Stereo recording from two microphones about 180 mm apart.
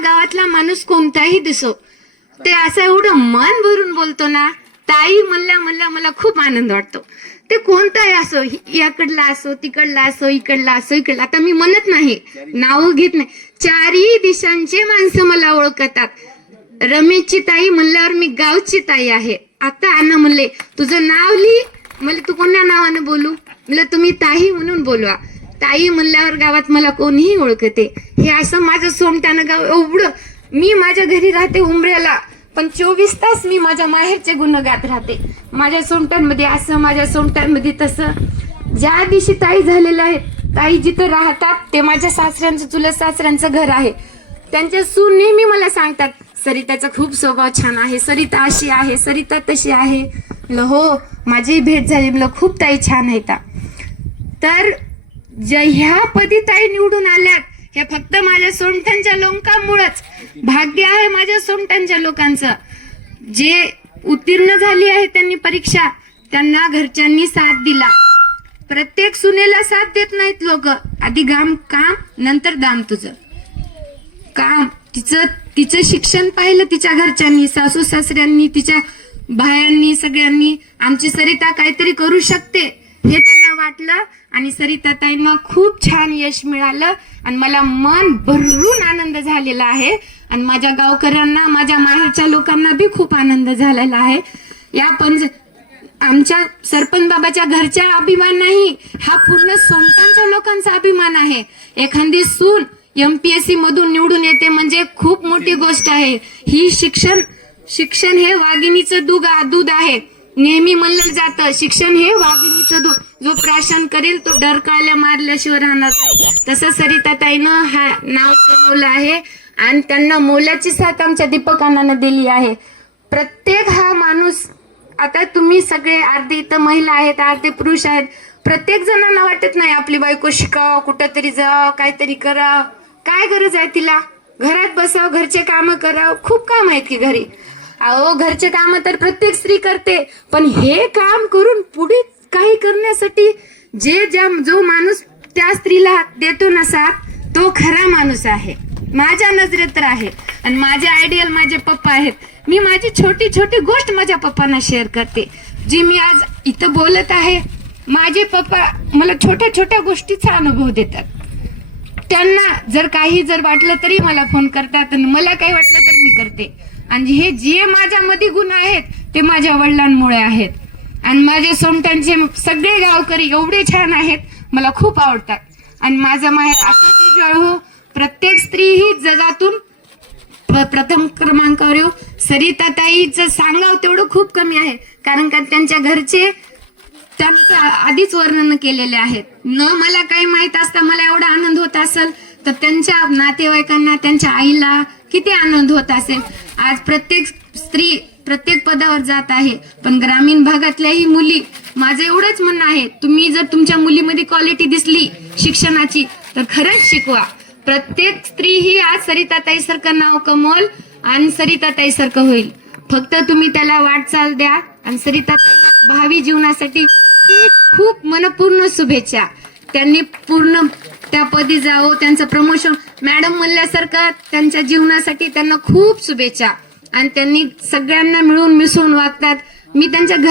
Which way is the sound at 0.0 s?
45° right (ahead or behind).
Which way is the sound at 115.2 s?
55° right (ahead or behind).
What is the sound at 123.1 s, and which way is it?
A woman's voice, 50° right (ahead or behind).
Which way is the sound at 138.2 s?
50° right (ahead or behind).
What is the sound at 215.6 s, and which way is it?
A woman's voice, 45° right (ahead or behind).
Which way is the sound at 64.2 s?
40° right (ahead or behind).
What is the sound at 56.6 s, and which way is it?
A man's voice, 40° right (ahead or behind).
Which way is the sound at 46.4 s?
70° right (ahead or behind).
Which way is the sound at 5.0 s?
35° right (ahead or behind).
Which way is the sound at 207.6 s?
55° right (ahead or behind).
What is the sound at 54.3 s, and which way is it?
A man's voice, 35° right (ahead or behind).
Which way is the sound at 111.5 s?
30° right (ahead or behind).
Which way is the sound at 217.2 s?
45° right (ahead or behind).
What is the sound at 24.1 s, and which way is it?
A woman's voice, 35° right (ahead or behind).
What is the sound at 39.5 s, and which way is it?
A woman's voice, 25° right (ahead or behind).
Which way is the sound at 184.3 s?
45° right (ahead or behind).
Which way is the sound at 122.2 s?
30° right (ahead or behind).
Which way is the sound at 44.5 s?
60° right (ahead or behind).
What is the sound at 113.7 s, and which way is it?
Speech, 50° right (ahead or behind).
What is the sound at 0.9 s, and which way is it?
A woman's voice, 40° right (ahead or behind).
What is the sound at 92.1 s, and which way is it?
Speech, 55° right (ahead or behind).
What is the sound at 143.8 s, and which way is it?
A woman's voice, 70° right (ahead or behind).